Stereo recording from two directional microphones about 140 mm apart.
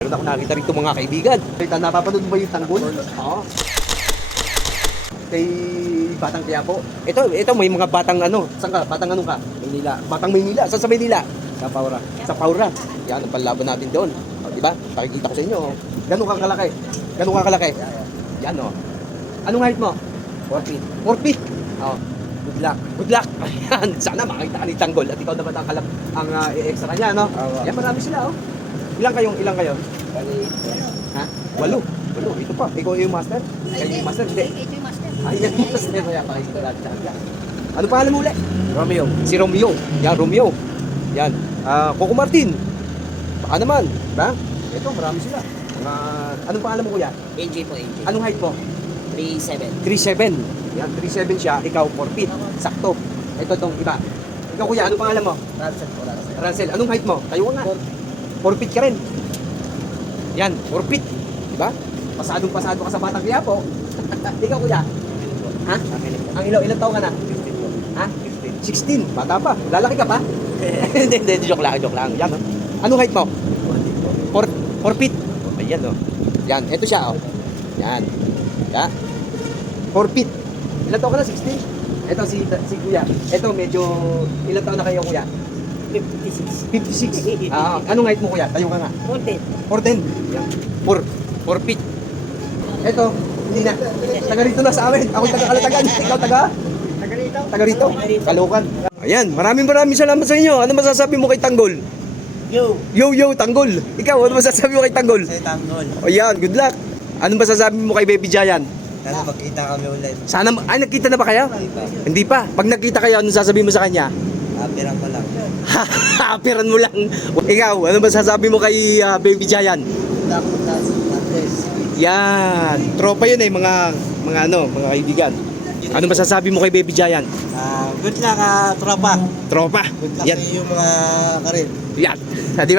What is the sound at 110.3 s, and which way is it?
A man's voice, 25° left (ahead or behind).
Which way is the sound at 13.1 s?
30° left (ahead or behind).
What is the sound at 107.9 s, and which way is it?
A man's voice, 5° left (ahead or behind).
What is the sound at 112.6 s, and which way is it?
Speech, 25° left (ahead or behind).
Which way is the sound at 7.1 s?
15° left (ahead or behind).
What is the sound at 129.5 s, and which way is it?
Speech, 45° left (ahead or behind).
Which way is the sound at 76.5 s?
30° left (ahead or behind).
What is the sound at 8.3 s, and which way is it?
Speech, centre (ahead or behind).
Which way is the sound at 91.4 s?
5° left (ahead or behind).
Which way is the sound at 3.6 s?
Centre (ahead or behind).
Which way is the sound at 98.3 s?
30° left (ahead or behind).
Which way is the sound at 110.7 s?
20° left (ahead or behind).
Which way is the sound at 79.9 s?
20° left (ahead or behind).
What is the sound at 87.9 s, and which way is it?
Speech, 10° left (ahead or behind).